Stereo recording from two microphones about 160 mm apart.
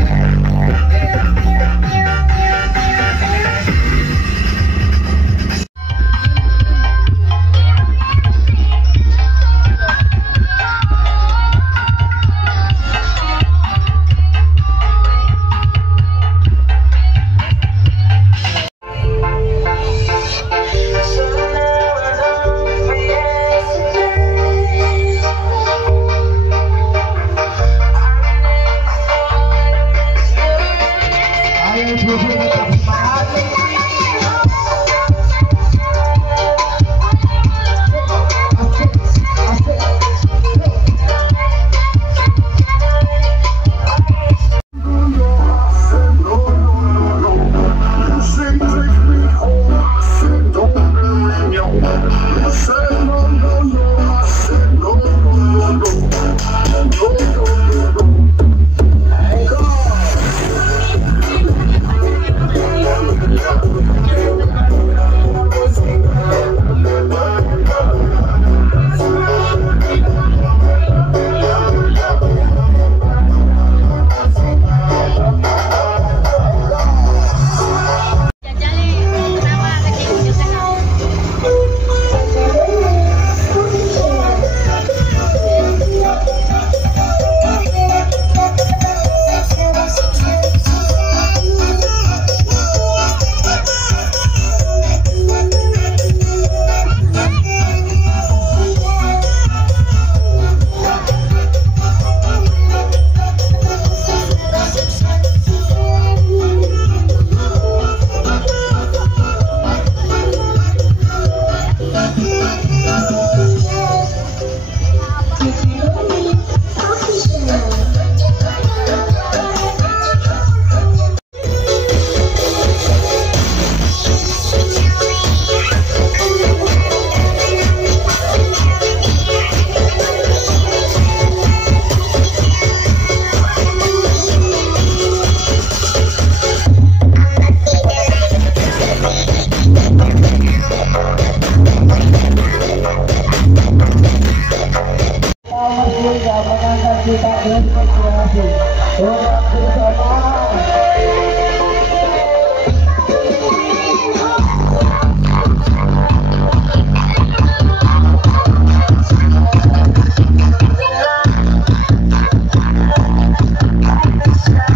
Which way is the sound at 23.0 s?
35° right (ahead or behind).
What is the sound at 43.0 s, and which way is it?
Music, 35° right (ahead or behind).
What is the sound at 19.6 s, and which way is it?
Music, 40° right (ahead or behind).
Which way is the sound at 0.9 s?
45° right (ahead or behind).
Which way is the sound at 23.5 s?
35° right (ahead or behind).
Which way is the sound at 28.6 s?
35° right (ahead or behind).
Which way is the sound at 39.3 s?
35° right (ahead or behind).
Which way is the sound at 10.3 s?
40° right (ahead or behind).